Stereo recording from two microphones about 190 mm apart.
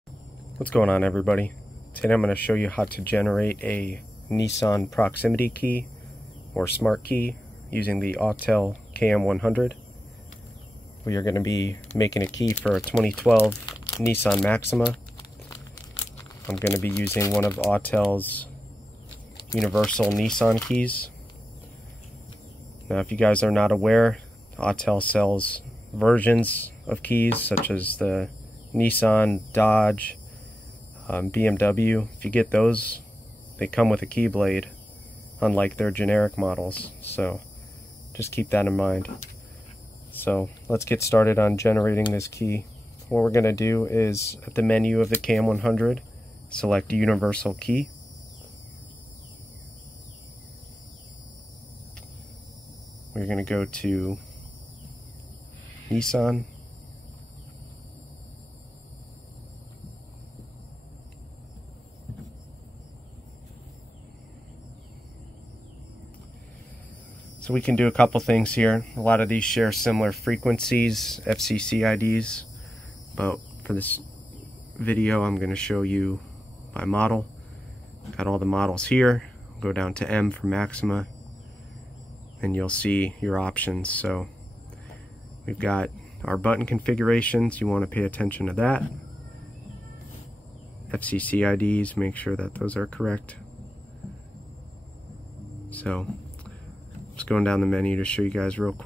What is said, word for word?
What's going on, everybody? Today I'm going to show you how to generate a Nissan proximity key or smart key using the Autel K M one hundred. We are going to be making a key for a twenty twelve Nissan Maxima. I'm going to be using one of Autel's universal Nissan keys. Now, if you guys are not aware, Autel sells versions of keys such as the Nissan, Dodge, um, B M W. If you get those, they come with a key blade, unlike their generic models. So just keep that in mind. So let's get started on generating this key. What we're going to do is, at the menu of the K M one hundred, select Universal Key. We're going to go to Nissan. So we can do a couple things here. A lot of these share similar frequencies, F C C I Ds, but for this video I'm going to show you by model. Got all the models here. Go down to M for Maxima and you'll see your options. So we've got our button configurations. You want to pay attention to that. F C C I Ds, make sure that those are correct. So just going down the menu to show you guys real quick.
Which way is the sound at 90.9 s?
5° left (ahead or behind).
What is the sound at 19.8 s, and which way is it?
Speech, 5° left (ahead or behind).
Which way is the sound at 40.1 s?
10° left (ahead or behind).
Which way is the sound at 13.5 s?
20° left (ahead or behind).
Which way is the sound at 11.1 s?
15° left (ahead or behind).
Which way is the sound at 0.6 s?
10° left (ahead or behind).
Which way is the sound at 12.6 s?
Centre (ahead or behind).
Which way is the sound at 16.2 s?
15° left (ahead or behind).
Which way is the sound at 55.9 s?
5° left (ahead or behind).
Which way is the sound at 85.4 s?
5° left (ahead or behind).